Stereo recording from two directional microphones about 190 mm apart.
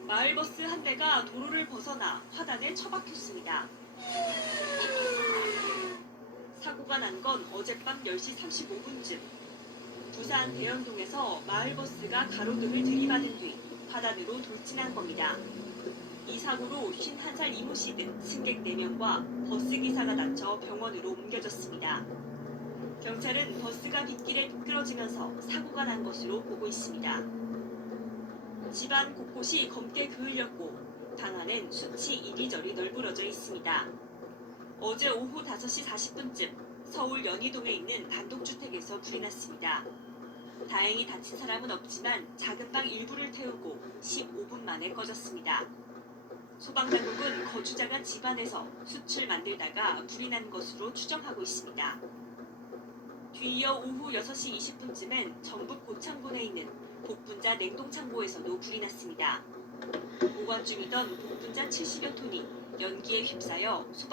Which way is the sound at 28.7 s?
20° left (ahead or behind).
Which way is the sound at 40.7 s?
20° left (ahead or behind).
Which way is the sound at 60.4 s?
20° left (ahead or behind).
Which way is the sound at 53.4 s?
20° left (ahead or behind).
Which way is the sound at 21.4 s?
20° left (ahead or behind).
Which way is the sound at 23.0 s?
20° left (ahead or behind).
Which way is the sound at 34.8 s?
20° left (ahead or behind).